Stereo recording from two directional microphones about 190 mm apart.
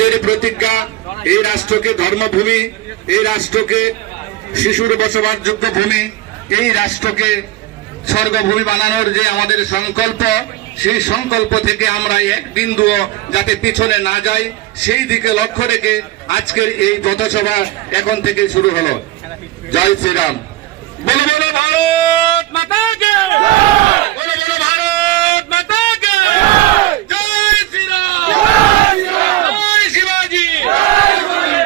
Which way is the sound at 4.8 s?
60° left (ahead or behind).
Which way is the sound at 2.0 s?
60° left (ahead or behind).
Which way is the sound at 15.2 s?
65° left (ahead or behind).